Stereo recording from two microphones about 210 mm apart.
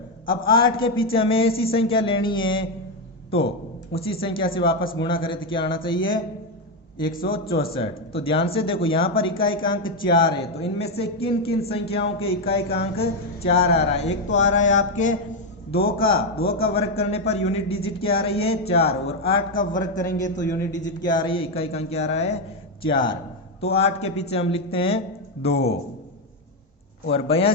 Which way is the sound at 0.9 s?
25° left (ahead or behind).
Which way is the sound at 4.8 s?
45° left (ahead or behind).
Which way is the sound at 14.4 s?
35° left (ahead or behind).